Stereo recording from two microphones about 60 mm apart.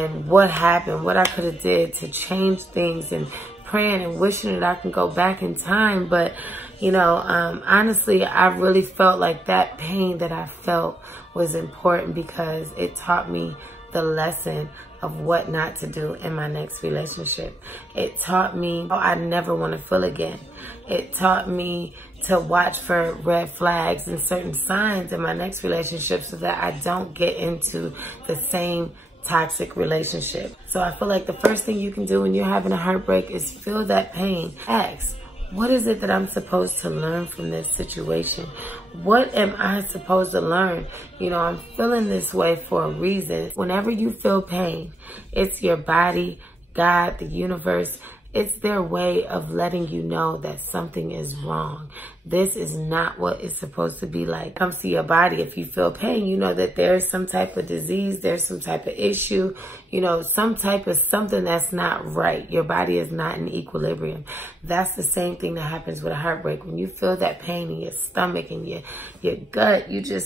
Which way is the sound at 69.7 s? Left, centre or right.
Right.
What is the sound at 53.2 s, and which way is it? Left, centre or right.
A woman's voice, right.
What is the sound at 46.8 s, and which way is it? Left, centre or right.
A woman's voice, right.